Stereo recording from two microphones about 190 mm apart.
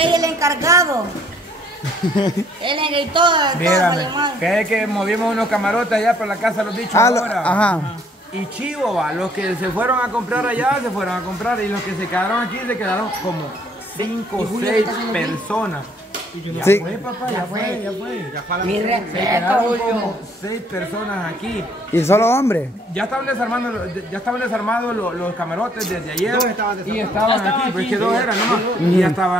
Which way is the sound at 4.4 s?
Centre (ahead or behind).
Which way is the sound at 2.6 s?
25° right (ahead or behind).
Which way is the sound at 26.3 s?
50° right (ahead or behind).